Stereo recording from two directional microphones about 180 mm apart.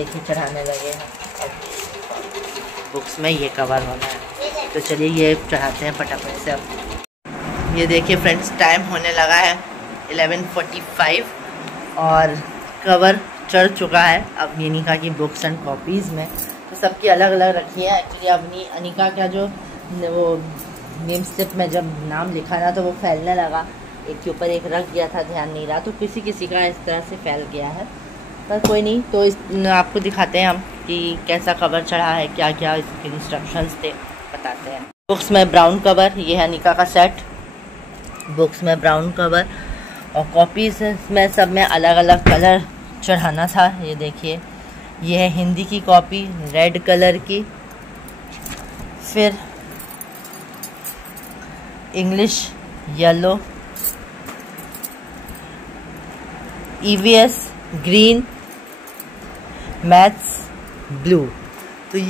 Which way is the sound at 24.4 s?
5° right (ahead or behind).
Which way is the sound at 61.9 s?
10° right (ahead or behind).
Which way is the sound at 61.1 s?
20° right (ahead or behind).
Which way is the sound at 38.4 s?
5° right (ahead or behind).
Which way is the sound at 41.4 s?
10° right (ahead or behind).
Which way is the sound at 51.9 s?
5° right (ahead or behind).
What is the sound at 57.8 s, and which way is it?
Speech, 30° right (ahead or behind).